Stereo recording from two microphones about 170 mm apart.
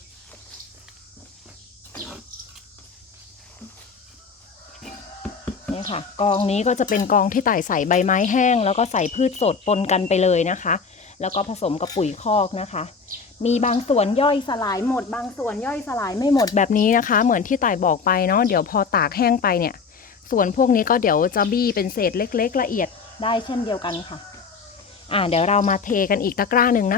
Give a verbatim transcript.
นี่ค่ะกองนี้ก็จะเป็นกองที่ต่ายใส่ใบไม้แห้งแล้วก็ใส่พืชสดปนกันไปเลยนะคะแล้วก็ผสมกับปุ๋ยคอกนะคะมีบางส่วนย่อยสลายหมดบางส่วนย่อยสลายไม่หมดแบบนี้นะคะเหมือนที่ต่ายบอกไปเนาะเดี๋ยวพอตากแห้งไปเนี่ยส่วนพวกนี้ก็เดี๋ยวจะบี้เป็นเศษเล็กๆละเอียดได้เช่นเดียวกันค่ะอ่าเดี๋ยวเรามาเทกันอีกตะกร้าหนึ่งนะ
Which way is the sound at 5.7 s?
35° left (ahead or behind).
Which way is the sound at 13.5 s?
40° left (ahead or behind).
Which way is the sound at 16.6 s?
50° left (ahead or behind).